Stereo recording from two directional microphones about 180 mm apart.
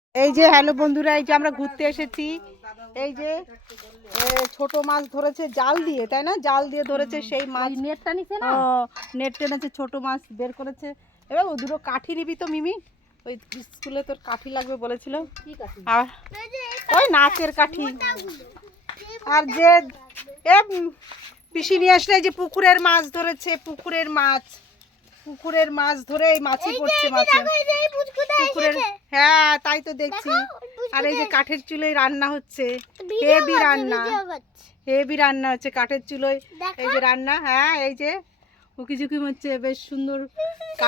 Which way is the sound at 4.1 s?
20° left (ahead or behind).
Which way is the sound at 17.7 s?
55° left (ahead or behind).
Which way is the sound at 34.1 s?
Centre (ahead or behind).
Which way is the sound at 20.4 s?
10° left (ahead or behind).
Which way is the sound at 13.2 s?
20° left (ahead or behind).